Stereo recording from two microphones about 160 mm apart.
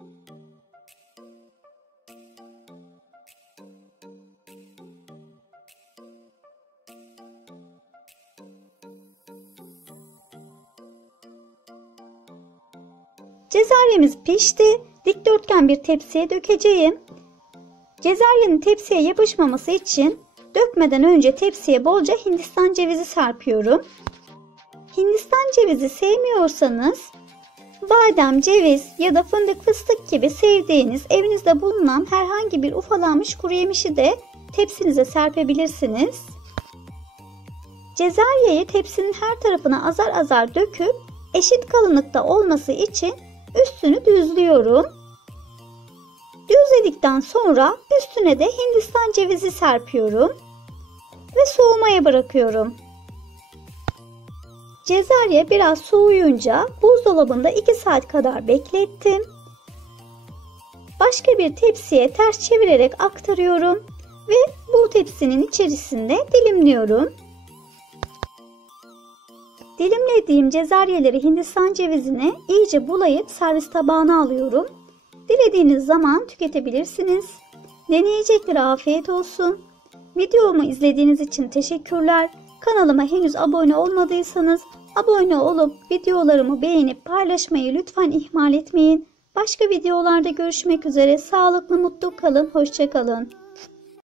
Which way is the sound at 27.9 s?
55° right (ahead or behind).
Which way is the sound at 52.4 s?
35° right (ahead or behind).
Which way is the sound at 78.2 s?
50° right (ahead or behind).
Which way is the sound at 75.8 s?
25° right (ahead or behind).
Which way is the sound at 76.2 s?
50° right (ahead or behind).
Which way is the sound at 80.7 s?
50° right (ahead or behind).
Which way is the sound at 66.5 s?
40° right (ahead or behind).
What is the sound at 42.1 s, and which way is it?
Speech, 40° right (ahead or behind).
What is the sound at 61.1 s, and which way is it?
Speech, 45° right (ahead or behind).